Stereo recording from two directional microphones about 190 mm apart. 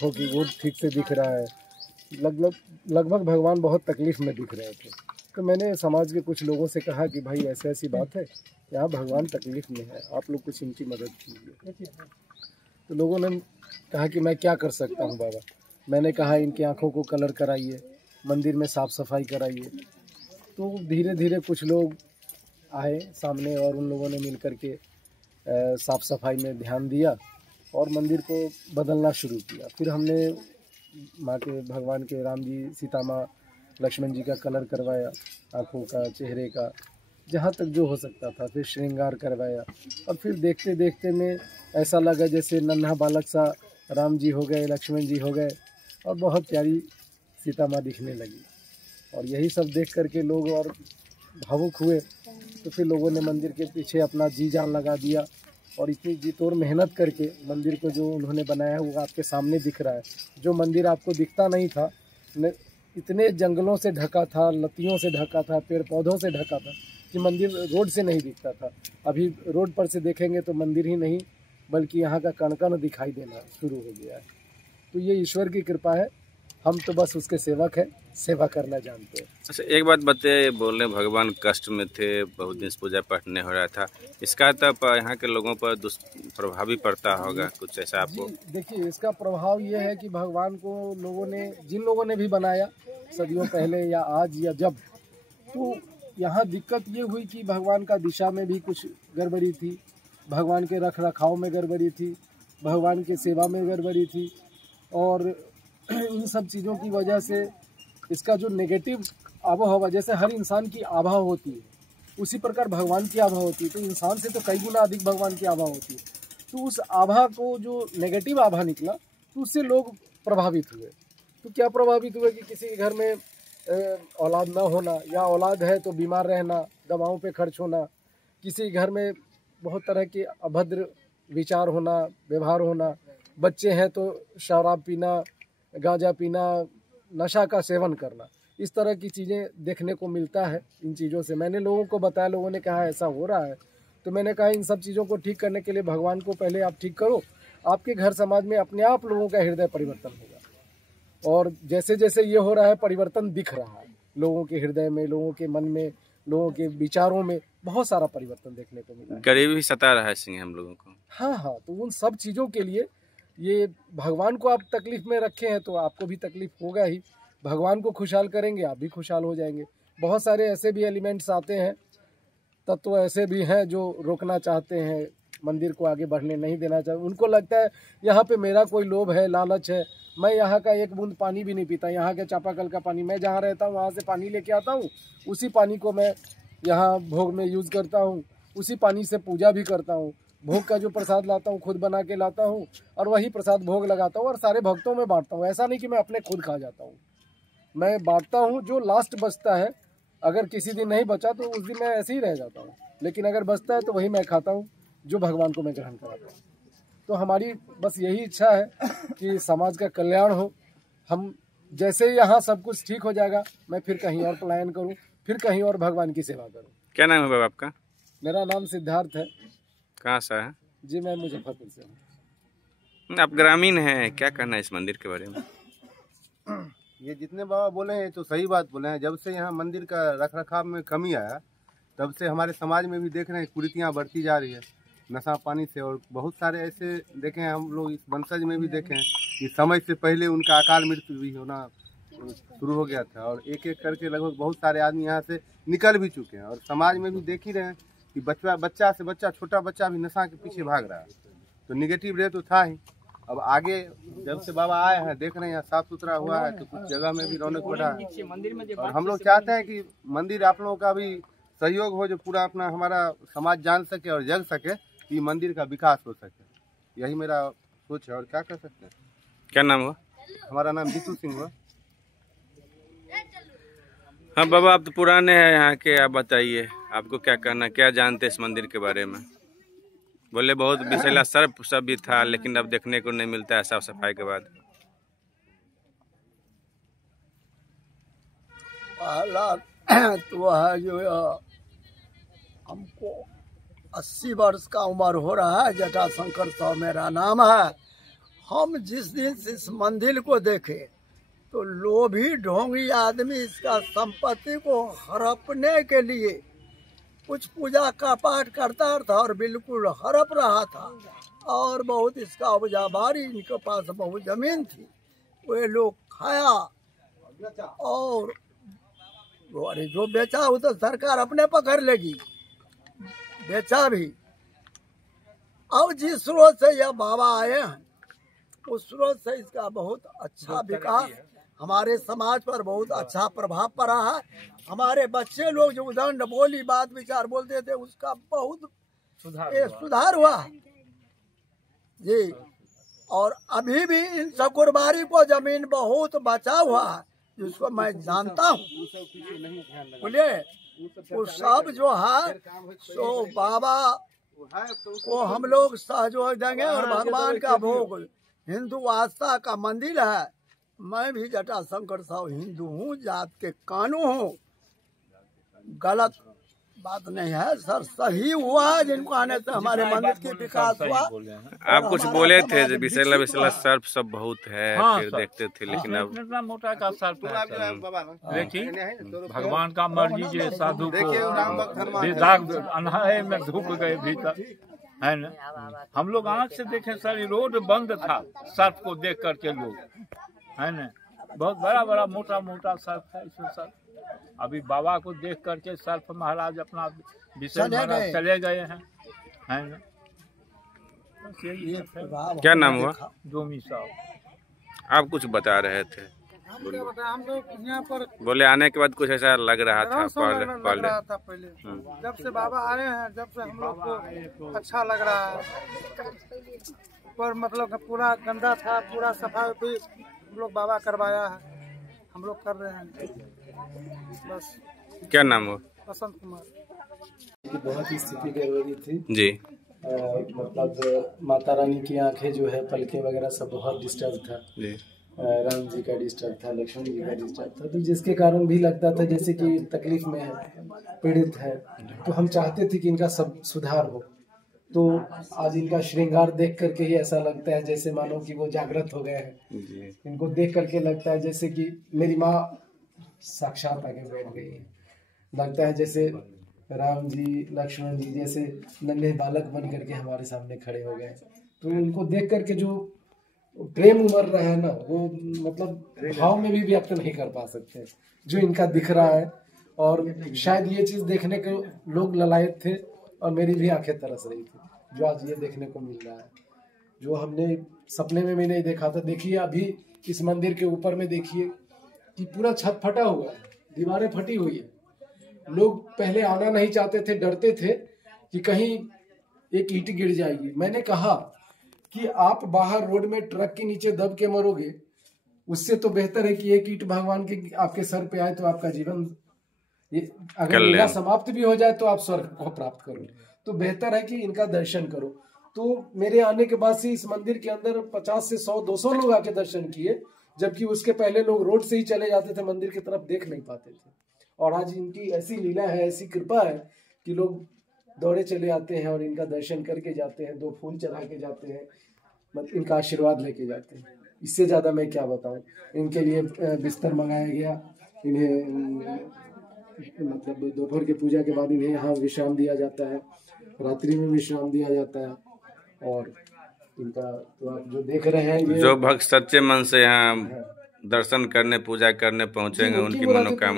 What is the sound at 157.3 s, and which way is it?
Speech, 25° right (ahead or behind).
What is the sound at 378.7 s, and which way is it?
Speech, 15° right (ahead or behind).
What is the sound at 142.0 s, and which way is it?
Speech, 25° right (ahead or behind).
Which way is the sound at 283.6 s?
Centre (ahead or behind).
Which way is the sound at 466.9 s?
15° left (ahead or behind).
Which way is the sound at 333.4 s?
25° right (ahead or behind).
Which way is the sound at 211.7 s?
25° right (ahead or behind).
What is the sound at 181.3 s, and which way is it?
Speech, 25° right (ahead or behind).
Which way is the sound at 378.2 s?
Centre (ahead or behind).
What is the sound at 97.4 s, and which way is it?
Speech, 15° right (ahead or behind).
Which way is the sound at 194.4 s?
25° right (ahead or behind).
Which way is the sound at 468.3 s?
5° left (ahead or behind).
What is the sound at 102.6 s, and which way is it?
Speech, 20° right (ahead or behind).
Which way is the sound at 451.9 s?
50° left (ahead or behind).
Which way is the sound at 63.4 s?
5° left (ahead or behind).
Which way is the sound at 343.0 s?
25° right (ahead or behind).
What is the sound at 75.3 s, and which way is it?
Speech, 25° right (ahead or behind).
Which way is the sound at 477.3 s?
5° right (ahead or behind).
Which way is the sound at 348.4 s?
10° right (ahead or behind).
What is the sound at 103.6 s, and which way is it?
Speech, 30° right (ahead or behind).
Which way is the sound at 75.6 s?
10° right (ahead or behind).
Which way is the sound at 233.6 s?
20° right (ahead or behind).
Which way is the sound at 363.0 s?
25° right (ahead or behind).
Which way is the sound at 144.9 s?
Centre (ahead or behind).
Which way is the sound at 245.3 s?
15° right (ahead or behind).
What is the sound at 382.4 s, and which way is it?
A man's voice, centre (ahead or behind).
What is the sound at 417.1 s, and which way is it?
Speech, 10° right (ahead or behind).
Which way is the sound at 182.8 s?
15° right (ahead or behind).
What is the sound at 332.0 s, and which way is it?
A man's voice, 30° right (ahead or behind).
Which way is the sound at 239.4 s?
Centre (ahead or behind).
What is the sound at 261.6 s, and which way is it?
Speech, 20° right (ahead or behind).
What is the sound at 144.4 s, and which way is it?
Speech, 25° right (ahead or behind).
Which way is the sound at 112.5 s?
15° right (ahead or behind).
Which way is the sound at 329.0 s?
25° right (ahead or behind).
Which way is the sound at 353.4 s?
25° right (ahead or behind).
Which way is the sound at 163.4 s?
25° right (ahead or behind).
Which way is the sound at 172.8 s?
25° right (ahead or behind).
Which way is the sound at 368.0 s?
20° right (ahead or behind).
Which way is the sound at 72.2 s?
10° right (ahead or behind).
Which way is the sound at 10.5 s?
25° right (ahead or behind).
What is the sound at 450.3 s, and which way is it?
Speech, 5° left (ahead or behind).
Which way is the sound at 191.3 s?
10° right (ahead or behind).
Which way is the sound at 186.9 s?
5° right (ahead or behind).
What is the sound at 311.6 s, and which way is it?
Speech, 5° right (ahead or behind).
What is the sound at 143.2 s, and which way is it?
Speech, 10° right (ahead or behind).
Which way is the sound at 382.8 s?
20° right (ahead or behind).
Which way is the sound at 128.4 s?
25° right (ahead or behind).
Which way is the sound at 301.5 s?
15° right (ahead or behind).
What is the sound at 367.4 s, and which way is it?
A man's voice, centre (ahead or behind).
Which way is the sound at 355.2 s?
25° right (ahead or behind).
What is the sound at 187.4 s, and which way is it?
Speech, 25° right (ahead or behind).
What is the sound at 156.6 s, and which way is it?
Speech, 25° right (ahead or behind).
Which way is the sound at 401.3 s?
5° right (ahead or behind).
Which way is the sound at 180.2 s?
25° right (ahead or behind).